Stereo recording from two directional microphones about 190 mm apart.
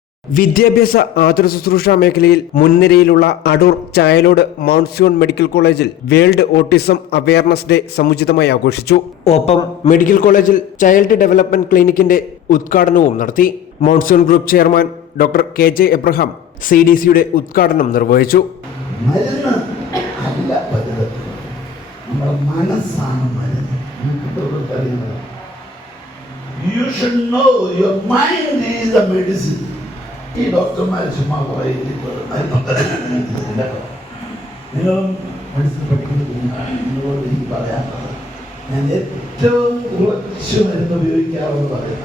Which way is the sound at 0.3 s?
50° left (ahead or behind).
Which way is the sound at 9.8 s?
45° left (ahead or behind).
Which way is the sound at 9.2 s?
30° left (ahead or behind).